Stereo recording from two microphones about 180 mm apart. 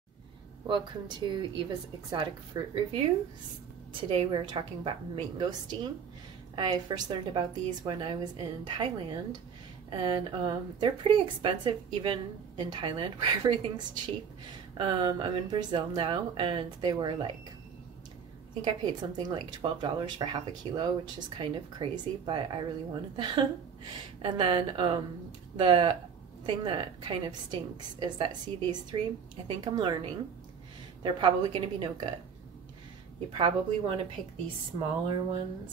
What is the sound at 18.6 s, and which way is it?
Speech, 25° right (ahead or behind).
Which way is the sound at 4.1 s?
30° right (ahead or behind).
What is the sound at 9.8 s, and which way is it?
A woman's voice, 25° right (ahead or behind).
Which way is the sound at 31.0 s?
25° right (ahead or behind).